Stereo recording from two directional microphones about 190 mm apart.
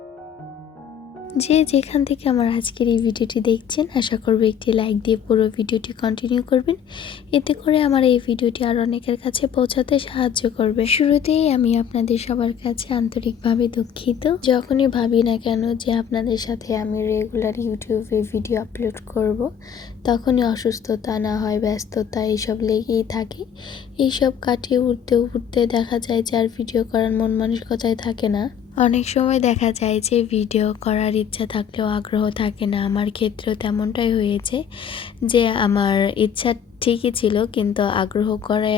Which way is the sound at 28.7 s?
40° left (ahead or behind).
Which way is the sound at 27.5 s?
20° left (ahead or behind).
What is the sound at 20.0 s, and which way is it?
A woman's voice, 20° left (ahead or behind).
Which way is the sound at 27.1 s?
10° left (ahead or behind).